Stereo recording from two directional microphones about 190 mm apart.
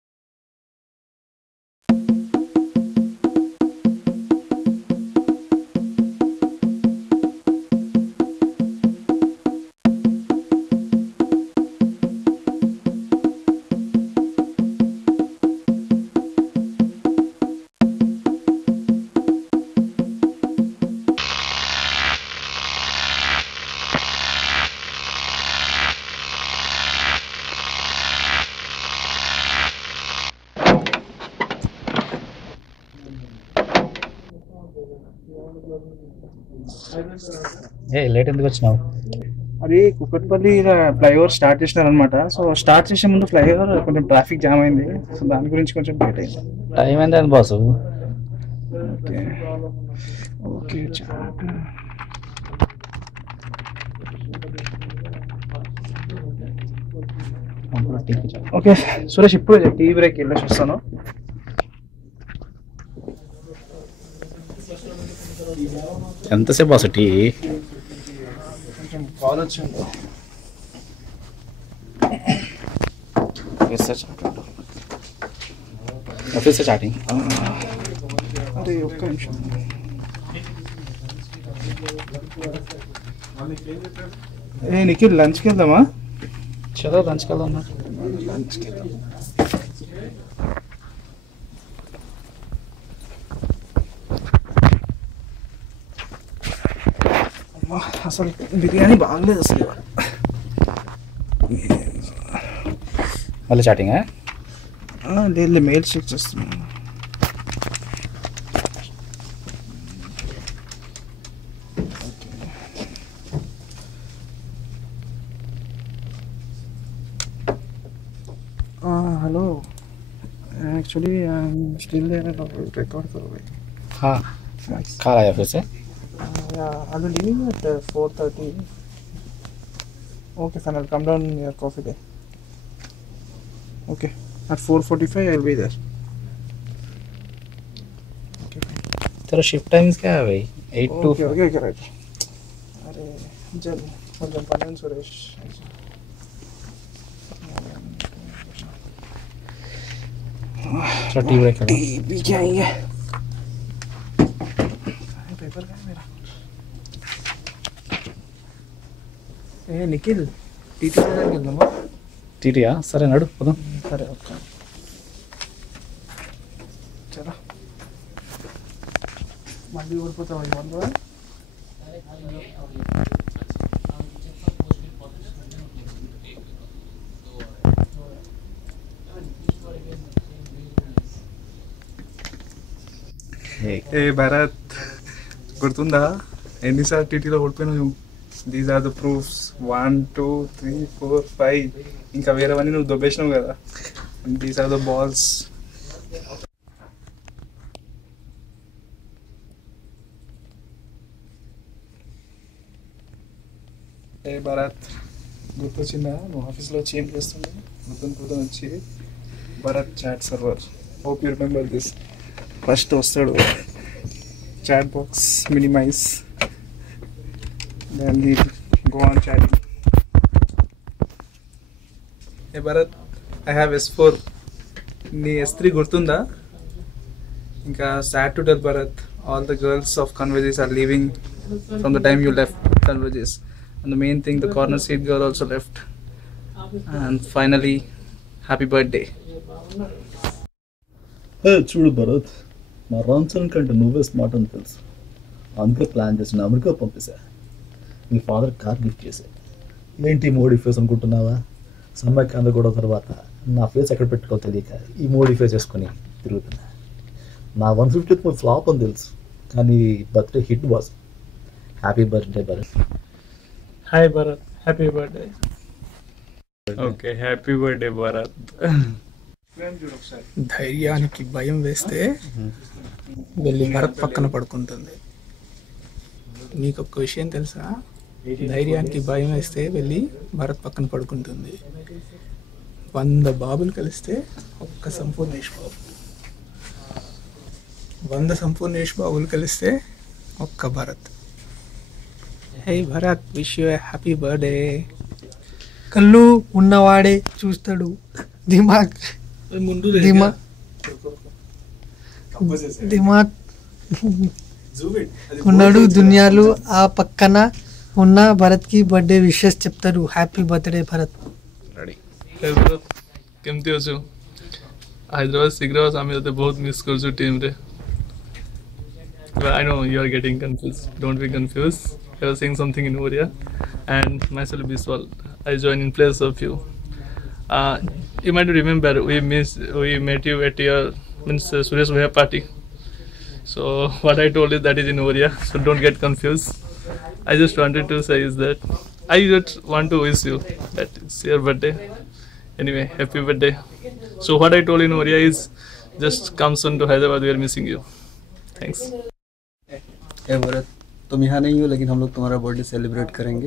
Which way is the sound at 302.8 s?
5° left (ahead or behind).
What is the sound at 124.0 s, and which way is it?
Speech, 5° right (ahead or behind).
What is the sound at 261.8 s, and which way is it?
Speech, centre (ahead or behind).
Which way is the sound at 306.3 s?
Centre (ahead or behind).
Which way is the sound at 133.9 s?
35° left (ahead or behind).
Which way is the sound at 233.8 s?
5° left (ahead or behind).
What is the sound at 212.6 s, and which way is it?
Speech, 40° left (ahead or behind).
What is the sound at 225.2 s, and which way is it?
Speech, 5° left (ahead or behind).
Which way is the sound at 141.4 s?
35° left (ahead or behind).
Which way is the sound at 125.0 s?
5° right (ahead or behind).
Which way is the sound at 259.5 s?
5° left (ahead or behind).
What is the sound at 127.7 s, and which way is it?
Speech, 10° left (ahead or behind).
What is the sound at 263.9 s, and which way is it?
Speech, 10° left (ahead or behind).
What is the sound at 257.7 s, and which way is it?
Speech, 5° left (ahead or behind).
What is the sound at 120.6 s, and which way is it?
Speech, 30° left (ahead or behind).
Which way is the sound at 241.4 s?
Centre (ahead or behind).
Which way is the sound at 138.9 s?
Centre (ahead or behind).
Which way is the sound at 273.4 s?
5° right (ahead or behind).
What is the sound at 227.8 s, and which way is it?
Speech, 5° left (ahead or behind).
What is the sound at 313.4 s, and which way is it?
Speech, centre (ahead or behind).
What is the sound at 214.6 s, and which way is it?
Speech, 40° left (ahead or behind).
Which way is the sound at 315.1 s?
Centre (ahead or behind).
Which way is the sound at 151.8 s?
25° right (ahead or behind).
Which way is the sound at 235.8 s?
5° left (ahead or behind).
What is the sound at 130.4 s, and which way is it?
Speech, 15° left (ahead or behind).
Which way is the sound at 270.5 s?
Centre (ahead or behind).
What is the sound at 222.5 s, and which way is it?
Speech, centre (ahead or behind).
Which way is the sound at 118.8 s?
35° left (ahead or behind).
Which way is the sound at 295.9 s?
5° right (ahead or behind).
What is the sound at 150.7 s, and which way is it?
Speech, 40° right (ahead or behind).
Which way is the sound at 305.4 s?
5° right (ahead or behind).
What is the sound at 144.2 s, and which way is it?
Speech, 10° left (ahead or behind).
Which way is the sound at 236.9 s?
5° left (ahead or behind).